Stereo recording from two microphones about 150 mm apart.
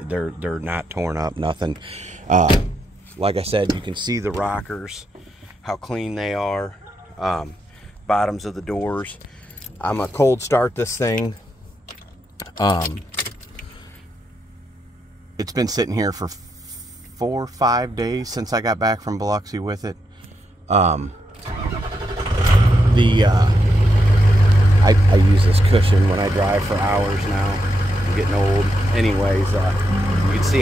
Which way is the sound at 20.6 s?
50° right (ahead or behind).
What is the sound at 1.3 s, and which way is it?
Speech, 35° right (ahead or behind).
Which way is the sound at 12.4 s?
30° left (ahead or behind).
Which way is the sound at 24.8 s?
30° right (ahead or behind).